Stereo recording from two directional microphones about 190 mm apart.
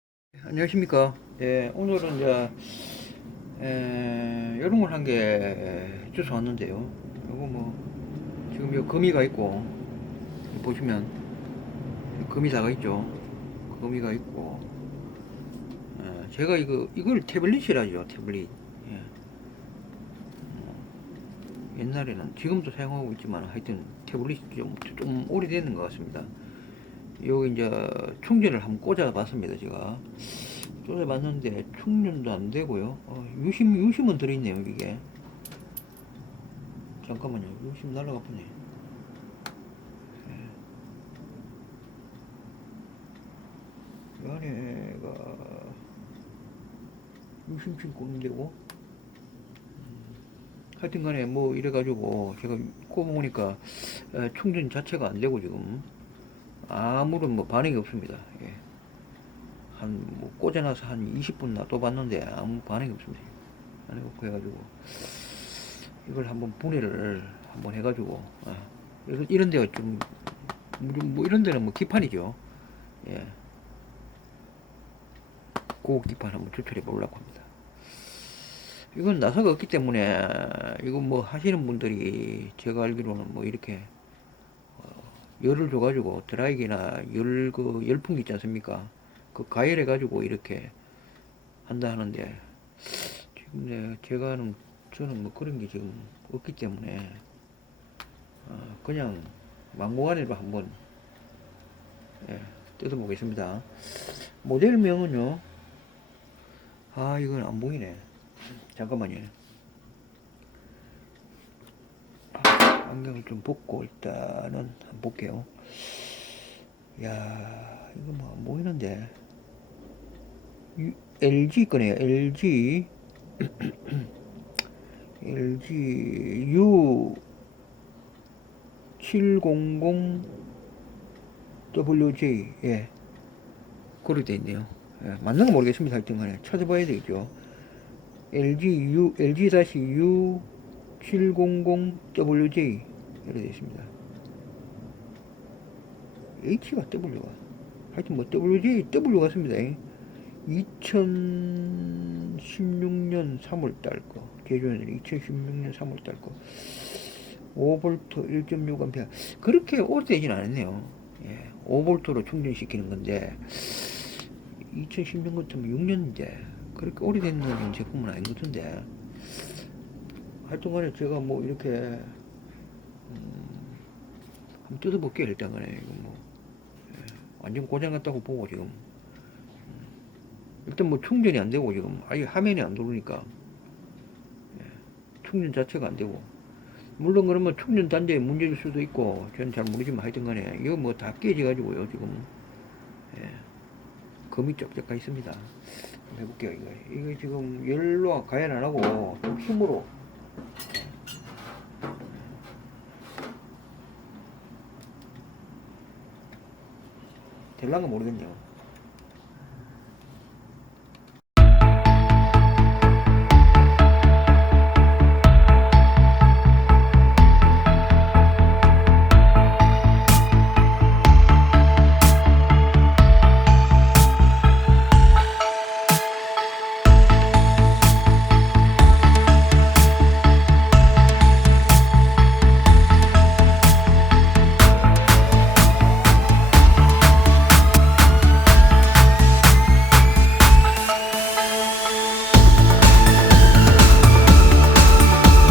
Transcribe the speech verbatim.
안녕하십니까. 예, 오늘은 이제 에, 이런 걸 한 개 주워 왔는데요. 이거 뭐 지금 요 거미가 있고, 보시면 거미사가 있죠. 거미가 있고, 에, 제가 이거 이걸 태블릿이라죠. 태블릿. 예. 어, 옛날에는, 지금도 사용하고 있지만 하여튼 태블릿이 좀, 좀 오래되는 것 같습니다. 여기 이제 충전을 한번 꽂아 봤습니다. 제가 꽂아 봤는데 충전도 안 되고요. 어, 유심 유심은 들어있네요. 이게 잠깐만요. 유심 날라가 보네. 네. 이 안에가 유심칩 꽂는 데고, 음, 하여튼간에 뭐 이래가지고 제가 꼽아보니까 에, 충전 자체가 안 되고 지금 아무런 뭐 반응이 없습니다. 예. 한, 뭐, 꽂아놔서 한 이십 분 놔둬봤는데 아무 반응이 없습니다. 반응이 없고 해가지고, 이걸 한번 분해를 한번 해가지고, 예. 이런, 이런 데가 좀, 뭐, 이런 데는 뭐 기판이죠. 예. 고급 기판 한번 조철해 보려고 합니다. 이건 나사가 없기 때문에, 이거 뭐 하시는 분들이 제가 알기로는 뭐 이렇게, 열을 줘가지고 드라이기나 열, 그 열풍기 있지 않습니까? 그 가열해가지고 이렇게 한다 하는데, 지금 네, 제가 하는, 저는 뭐 그런 게 지금 없기 때문에, 어, 그냥 막무가내로 한번, 예, 뜯어보겠습니다. 모델명은요, 아, 이건 안 보이네. 잠깐만요. 안경을 좀 벗고 일단은 한번 볼게요. 야, 이거 뭐 안 보이는데. 엘지 거네요. 엘지 엘지 유 칠백십 더블유제이, 예, 그렇게 돼 있네요. 예, 맞는 거 모르겠습니다. 하여튼 간에 찾아봐야 되겠죠. 엘지 유 엘지 유 칠백십 더블유제이 이렇게 되어 있습니다. H가 W가 하여튼 뭐 더블유제이 W 같습니다. 이천십육 년 삼월 달 거, 개조연은 이천십육 년 삼월 달 거, 오 볼트 일 점 육 암페어. 그렇게 오래되진 않았네요. 예, 오 볼트로 충전시키는 건데 이천십육 년 같으면 육 년인데 그렇게 오래된 제품은 아닌 것 같은데, 하여튼간에 제가 뭐 이렇게 음, 한번 뜯어볼게요. 일단 간에 이거 뭐, 예, 완전 고장 같다고 보고 지금 음, 일단 뭐 충전이 안 되고 지금 아예 화면이 안 들어오니까, 예, 충전 자체가 안 되고, 물론 그러면 충전 단자에 문제일 수도 있고 저는 잘 모르지만 하여튼간에 이거 뭐 다 깨져 가지고요 지금, 예, 금이 쫙쫙 가 있습니다. 한번 해볼게요. 이거 이거 지금 열로 가열 안 하고 좀 힘으로, 될란가 모르겠네요.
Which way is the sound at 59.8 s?
45° left (ahead or behind).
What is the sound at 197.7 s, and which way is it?
Speech, 45° left (ahead or behind).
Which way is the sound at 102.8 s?
45° left (ahead or behind).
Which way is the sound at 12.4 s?
50° left (ahead or behind).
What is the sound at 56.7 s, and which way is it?
Speech, 50° left (ahead or behind).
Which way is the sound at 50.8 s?
45° left (ahead or behind).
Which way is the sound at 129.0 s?
45° left (ahead or behind).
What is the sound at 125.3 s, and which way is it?
Speech, 45° left (ahead or behind).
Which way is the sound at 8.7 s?
50° left (ahead or behind).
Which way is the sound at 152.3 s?
40° left (ahead or behind).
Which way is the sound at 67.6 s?
50° left (ahead or behind).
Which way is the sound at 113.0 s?
50° left (ahead or behind).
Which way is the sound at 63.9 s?
50° left (ahead or behind).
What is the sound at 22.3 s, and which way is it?
Speech, 50° left (ahead or behind).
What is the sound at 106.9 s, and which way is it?
Speech, 55° left (ahead or behind).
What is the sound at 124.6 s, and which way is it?
Finger snapping, 45° left (ahead or behind).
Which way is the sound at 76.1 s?
55° left (ahead or behind).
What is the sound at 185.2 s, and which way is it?
Speech, 50° left (ahead or behind).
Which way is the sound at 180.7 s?
50° left (ahead or behind).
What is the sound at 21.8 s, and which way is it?
Speech, 50° left (ahead or behind).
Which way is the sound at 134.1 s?
55° left (ahead or behind).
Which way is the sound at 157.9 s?
45° left (ahead or behind).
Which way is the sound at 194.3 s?
50° left (ahead or behind).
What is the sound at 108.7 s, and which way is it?
Speech, 45° left (ahead or behind).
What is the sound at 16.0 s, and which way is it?
Speech, 50° left (ahead or behind).